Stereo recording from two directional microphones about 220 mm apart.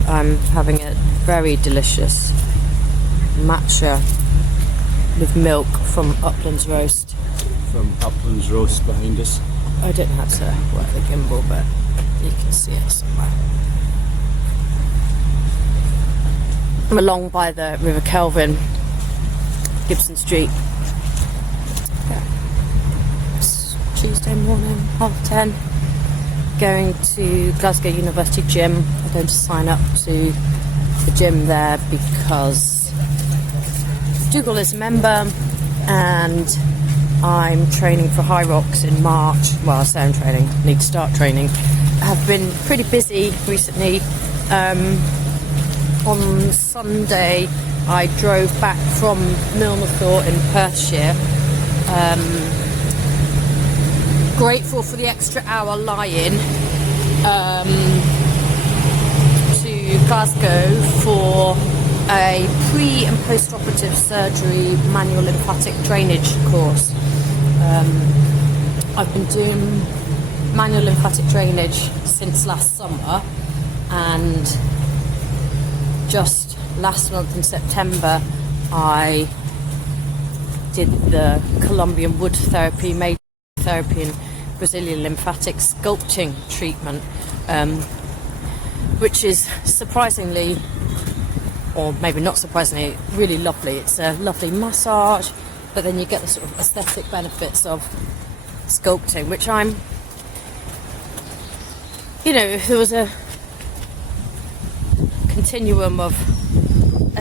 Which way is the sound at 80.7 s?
10° right (ahead or behind).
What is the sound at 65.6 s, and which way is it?
Speech, centre (ahead or behind).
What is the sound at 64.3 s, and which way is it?
Vehicle, 15° right (ahead or behind).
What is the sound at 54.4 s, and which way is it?
Speech, 20° right (ahead or behind).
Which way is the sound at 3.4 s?
15° left (ahead or behind).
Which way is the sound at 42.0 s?
15° right (ahead or behind).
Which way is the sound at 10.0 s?
25° right (ahead or behind).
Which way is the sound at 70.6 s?
15° right (ahead or behind).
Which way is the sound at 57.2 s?
20° left (ahead or behind).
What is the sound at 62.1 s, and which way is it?
Speech, centre (ahead or behind).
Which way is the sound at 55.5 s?
Centre (ahead or behind).